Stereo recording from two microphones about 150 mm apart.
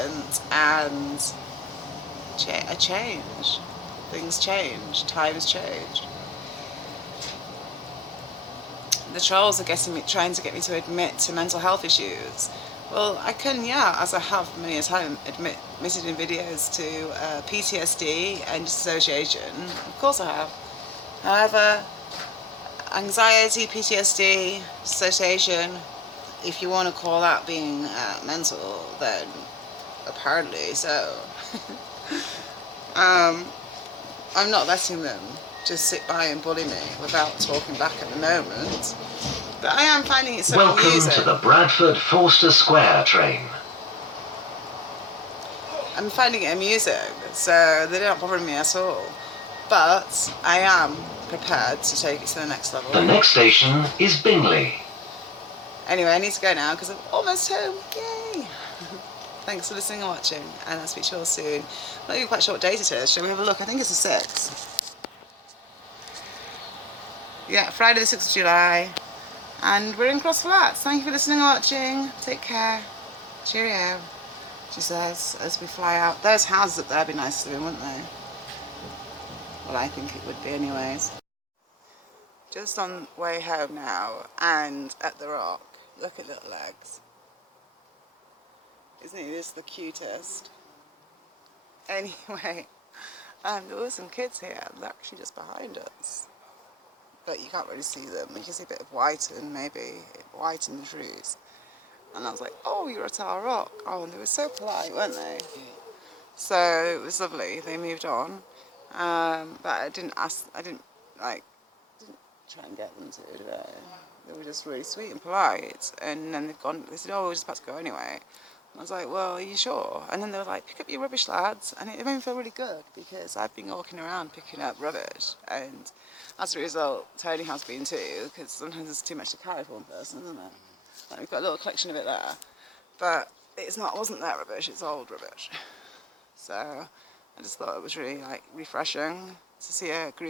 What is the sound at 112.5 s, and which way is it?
Speech, 25° right (ahead or behind).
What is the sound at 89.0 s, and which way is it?
Speech, 45° right (ahead or behind).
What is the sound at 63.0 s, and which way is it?
Speech, 35° right (ahead or behind).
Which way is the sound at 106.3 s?
5° right (ahead or behind).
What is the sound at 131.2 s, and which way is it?
Speech, 25° left (ahead or behind).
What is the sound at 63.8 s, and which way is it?
Speech, 20° right (ahead or behind).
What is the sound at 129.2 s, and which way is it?
Speech, 25° right (ahead or behind).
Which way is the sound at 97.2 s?
40° right (ahead or behind).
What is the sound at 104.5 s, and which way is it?
Speech, 30° right (ahead or behind).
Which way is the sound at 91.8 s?
10° right (ahead or behind).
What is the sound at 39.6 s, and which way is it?
Speech, centre (ahead or behind).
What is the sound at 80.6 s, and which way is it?
Speech, 20° right (ahead or behind).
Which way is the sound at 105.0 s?
20° right (ahead or behind).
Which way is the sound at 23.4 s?
Centre (ahead or behind).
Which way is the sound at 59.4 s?
Centre (ahead or behind).